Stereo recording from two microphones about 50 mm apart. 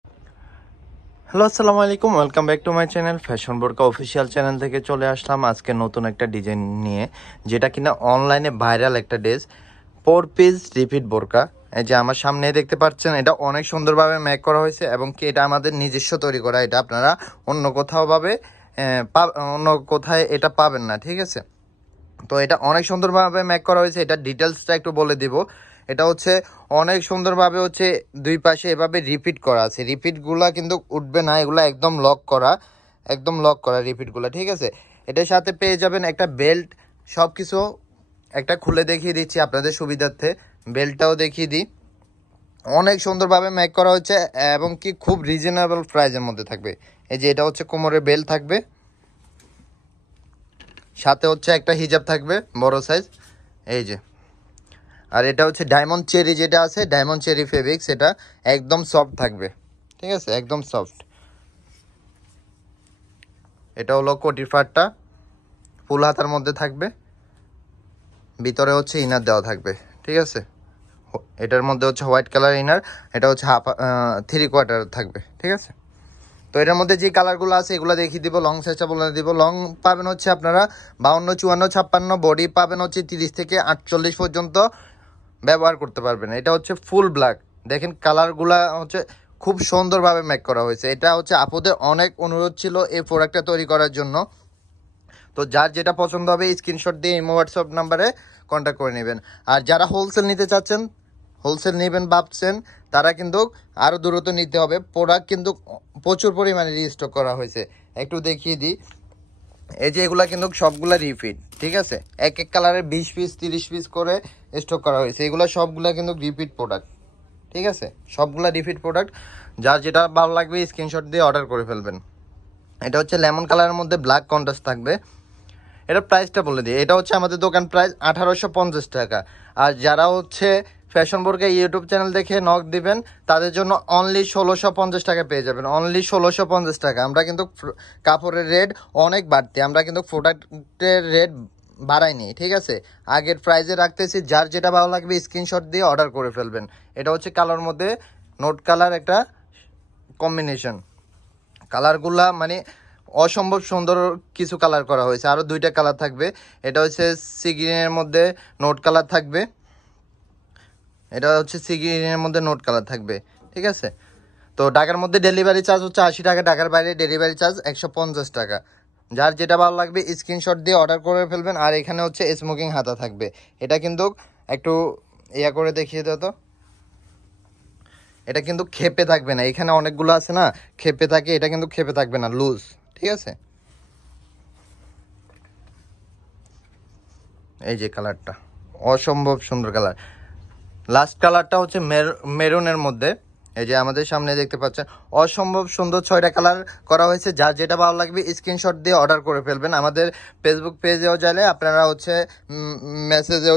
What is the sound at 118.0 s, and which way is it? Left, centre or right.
Speech, left.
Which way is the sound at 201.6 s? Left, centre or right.
Left.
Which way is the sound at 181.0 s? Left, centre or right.
Centre.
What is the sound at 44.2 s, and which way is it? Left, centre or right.
A man's voice, left.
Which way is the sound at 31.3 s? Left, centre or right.
Left.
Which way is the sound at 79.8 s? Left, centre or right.
Left.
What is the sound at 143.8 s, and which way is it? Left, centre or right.
Speech, left.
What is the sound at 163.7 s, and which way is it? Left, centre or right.
Speech, left.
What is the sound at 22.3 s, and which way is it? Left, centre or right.
Speech, left.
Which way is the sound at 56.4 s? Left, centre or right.
Left.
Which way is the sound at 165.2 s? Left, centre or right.
Centre.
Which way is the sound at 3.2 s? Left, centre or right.
Centre.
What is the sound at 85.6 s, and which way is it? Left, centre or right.
A man's voice, left.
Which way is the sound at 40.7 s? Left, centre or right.
Left.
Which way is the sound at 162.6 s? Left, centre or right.
Centre.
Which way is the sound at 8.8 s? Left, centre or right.
Centre.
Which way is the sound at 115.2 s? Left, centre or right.
Centre.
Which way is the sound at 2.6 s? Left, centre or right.
Left.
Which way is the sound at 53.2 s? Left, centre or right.
Centre.